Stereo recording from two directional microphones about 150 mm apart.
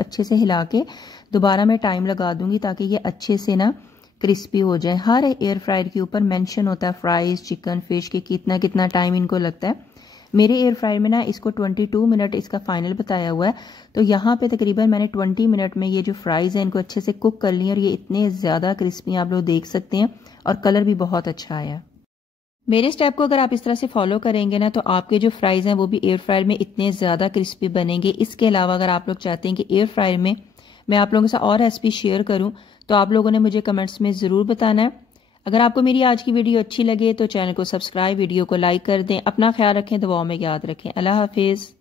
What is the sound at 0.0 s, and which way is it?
Speech, 25° left (ahead or behind).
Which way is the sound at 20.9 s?
25° left (ahead or behind).